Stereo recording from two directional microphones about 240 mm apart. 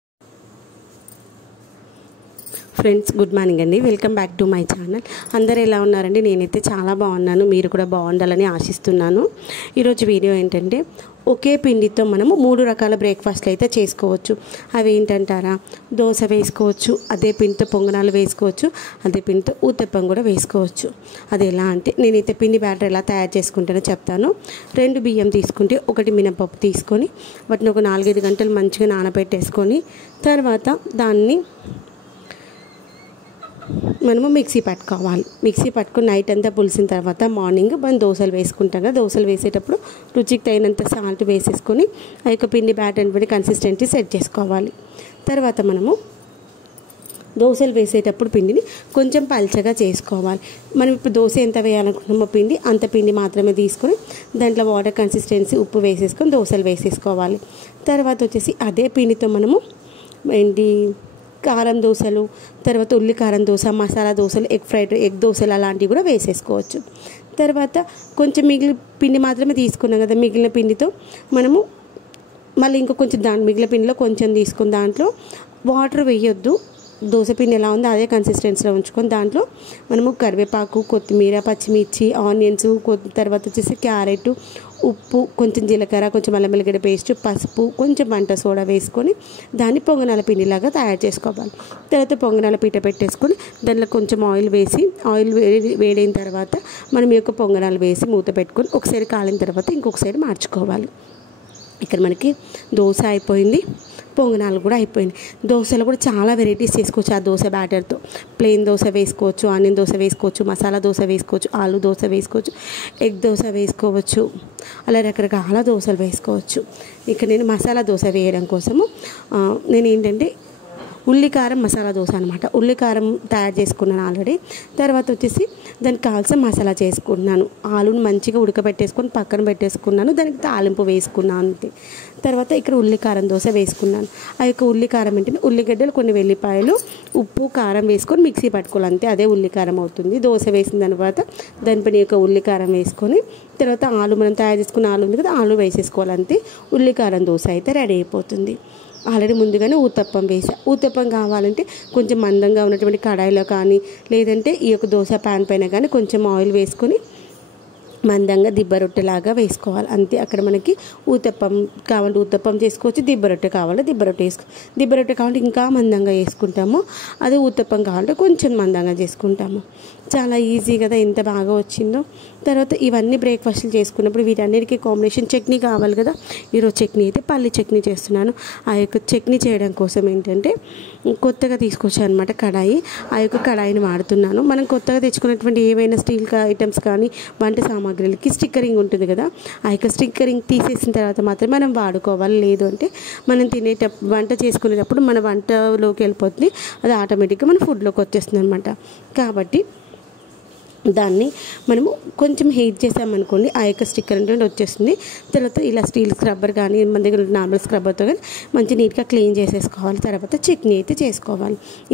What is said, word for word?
Friends good morning అండి, welcome back to my channel. అందరూ ఎలా ఉన్నారండి? నేనైతే చాలా బాగున్నాను, మీరు కూడా బాగుండాలని ఆశిస్తున్నాను. ఈరోజు వీడియో ఏంటంటే ఒకే పిండితో మనము మూడు రకాల బ్రేక్ఫాస్ట్లు అయితే చేసుకోవచ్చు. అవి ఏంటంటారా? దోశ వేసుకోవచ్చు, అదే పిండితో పొంగనాలు వేసుకోవచ్చు, అదే పిండితో ఊతప్పం కూడా వేసుకోవచ్చు. అది ఎలా అంటే నేనైతే పిండి బ్యాటర్ ఎలా తయారు చేసుకుంటానో చెప్తాను. రెండు బియ్యం తీసుకుంటే ఒకటి మినపప్పు తీసుకొని వాటిని ఒక నాలుగైదు గంటలు మంచిగా నానబెట్టేసుకొని తర్వాత దాన్ని మనము మిక్సీ పట్టుకోవాలి. మిక్సీ పట్టుకొని నైట్ అంతా పులిసిన తర్వాత మార్నింగ్ మనం దోశలు వేసుకుంటాం కదా, దోశలు వేసేటప్పుడు రుచికి తగినంత సాల్ట్ వేసేసుకొని ఆ యొక్క పిండి బ్యాటర్ బట్టి కన్సిస్టెన్సీ సెట్ చేసుకోవాలి. తర్వాత మనము దోశలు వేసేటప్పుడు పిండిని కొంచెం పల్చగా చేసుకోవాలి. మనం ఇప్పుడు దోశ ఎంత వేయాలనుకుంటున్నామో పిండి అంత పిండి మాత్రమే తీసుకొని దాంట్లో వాటర్ కన్సిస్టెన్సీ ఉప్పు వేసేసుకొని దోశలు వేసేసుకోవాలి. తర్వాత వచ్చేసి అదే పిండితో మనము ఏంటి కారం దోశలు, తర్వాత ఉల్లి కారం దోశ, మసాలా దోశలు, ఎగ్ ఫ్రైడ్ ఎగ్ దోశలు అలాంటివి కూడా వేసేసుకోవచ్చు. తర్వాత కొంచెం మిగిలిన పిండి మాత్రమే తీసుకున్నాం కదా, మిగిలిన పిండితో మనము మళ్ళీ ఇంకో కొంచెం దాని మిగిలిన పిండిలో కొంచెం తీసుకుని దాంట్లో వాటర్ వేయొద్దు, దోశ పిండి ఎలా ఉందో అదే కన్సిస్టెన్సీలో ఉంచుకొని దాంట్లో మనము కరివేపాకు, కొత్తిమీర, పచ్చిమిర్చి, ఆనియన్స్, తర్వాత వచ్చేసి క్యారెట్, ఉప్పు, కొంచెం జీలకర్ర, కొంచెం అల్లం వెల్లిగడ్డ పేస్ట్, పసుపు, కొంచెం వంట సోడా వేసుకొని దాన్ని పొంగనాల పిండిలాగా తయారు చేసుకోవాలి. తర్వాత పొంగనాల పీట పెట్టేసుకొని దాంట్లో కొంచెం ఆయిల్ వేసి ఆయిల్ వేడి వేడైన తర్వాత మనం ఈ యొక్క పొంగనాలు వేసి మూత పెట్టుకొని ఒకసారి కాలిన తర్వాత ఇంకొకసారి మార్చుకోవాలి. ఇక్కడ మనకి దోశ అయిపోయింది, పొంగనాలు కూడా అయిపోయింది. దోశలు కూడా చాలా వెరైటీస్ చేసుకోవచ్చు. ఆ దోశ బ్యాటర్తో ప్లెయిన్ దోశ వేసుకోవచ్చు, ఆనియన్ దోశ వేసుకోవచ్చు, మసాలా దోశ వేసుకోవచ్చు, ఆలు దోశ వేసుకోవచ్చు, ఎగ్ దోశ వేసుకోవచ్చు, అలా రకరకాల దోశలు వేసుకోవచ్చు. ఇక్కడ నేను మసాలా దోశ వేయడం కోసము నేను ఏంటంటే ఉల్లికారం మసాలా దోశ అనమాట, ఉల్లికారం తయారు చేసుకున్నాను ఆల్రెడీ. తర్వాత వచ్చేసి దానికి కావాల్సిన మసాలా చేసుకున్నాను. ఆలుని మంచిగా ఉడకబెట్టేసుకొని పక్కన పెట్టేసుకున్నాను, దానికి తాలింపు వేసుకున్నాను అంతే. తర్వాత ఇక్కడ ఉల్లికారం దోశ వేసుకున్నాను. ఆ యొక్క ఉల్లికారం అంటే ఉల్లిగడ్డలు, కొన్ని వెల్లిపాయలు, ఉప్పు, కారం వేసుకొని మిక్సీ పట్టుకోవాలి అంతే, అదే ఉల్లికారం అవుతుంది. దోశ వేసిన తర్వాత దానిపైన యొక్క ఉల్లికారం వేసుకొని తర్వాత ఆలు మనం తయారు చేసుకున్న ఆలు ఉంది కదా, ఆలు వేసేసుకోవాలి అంతే. ఉల్లికారం దోశ అయితే రెడీ అయిపోతుంది. ఆల్రెడీ ముందుగానే ఊతప్పం వేసా. ఊతప్పం కావాలంటే కొంచెం మందంగా ఉన్నటువంటి కడాయిలో కానీ లేదంటే ఈ యొక్క దోశ ప్యాన్ పైన కానీ కొంచెం ఆయిల్ వేసుకొని మందంగా దిబ్బ రొట్టెలాగా వేసుకోవాలి అంతే. అక్కడ మనకి ఊతప్పం కావాలంటే ఊతప్పం చేసుకోవచ్చు, దిబ్బ రొట్టె కావాలంటే దిబ్బ రొట్టె వేసుకో దిబ్బ రొట్టె కావాలంటే ఇంకా మందంగా వేసుకుంటాము, అదే ఊతప్పం కావాలంటే కొంచెం మందంగా చేసుకుంటాము. చాలా ఈజీ కదా, ఎంత బాగా వచ్చిందో. తర్వాత ఇవన్నీ బ్రేక్ఫాస్ట్లు చేసుకున్నప్పుడు వీటన్నిటికీ కాంబినేషన్ చట్నీ కావాలి కదా. ఈరోజు చట్నీ అయితే పల్లి చట్నీ చేస్తున్నాను. ఆ యొక్క చట్నీ చేయడం కోసం ఏంటంటే కొత్తగా తీసుకొచ్చాను అనమాట కడాయి, ఆ యొక్క కడాయిని వాడుతున్నాను. మనం కొత్తగా తెచ్చుకున్నటువంటి ఏవైనా స్టీల్ ఐటమ్స్ కానీ వంట సామాగ్రికి స్టిక్కరింగ్ ఉంటుంది కదా, ఆ యొక్క స్టిక్కరింగ్ తీసేసిన తర్వాత మాత్రమే మనం వాడుకోవాలి. లేదు అంటే మనం తినేటప్పుడు వంట చేసుకునేటప్పుడు మన వంటలోకి వెళ్ళిపోతుంది, అది ఆటోమేటిక్గా మన ఫుడ్లోకి వచ్చేస్తుంది అనమాట. కాబట్టి దాన్ని మనము కొంచెం హీట్ చేసామనుకోండి ఆ యొక్క స్టిక్కర్ అంటే వచ్చేస్తుంది. తర్వాత ఇలా స్టీల్ స్క్రబ్బర్ కానీ మన దగ్గర నార్మల్ స్క్రబ్బర్తో కానీ మంచి నీట్గా క్లీన్ చేసేసుకోవాలి. తర్వాత చట్నీ అయితే చేసుకోవాలి.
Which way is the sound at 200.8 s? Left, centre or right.
Left.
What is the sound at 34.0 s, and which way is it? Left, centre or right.
A woman's voice, left.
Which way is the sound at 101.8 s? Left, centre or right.
Left.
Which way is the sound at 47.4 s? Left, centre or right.
Left.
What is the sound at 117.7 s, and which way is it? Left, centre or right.
A woman's voice, left.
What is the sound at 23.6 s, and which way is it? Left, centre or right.
A woman's voice, left.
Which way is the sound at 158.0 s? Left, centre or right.
Left.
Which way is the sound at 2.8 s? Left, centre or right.
Left.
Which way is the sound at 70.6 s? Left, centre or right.
Left.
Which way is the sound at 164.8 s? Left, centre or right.
Left.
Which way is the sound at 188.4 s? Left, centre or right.
Left.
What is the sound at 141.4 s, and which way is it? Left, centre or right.
Speech, left.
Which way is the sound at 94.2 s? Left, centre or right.
Left.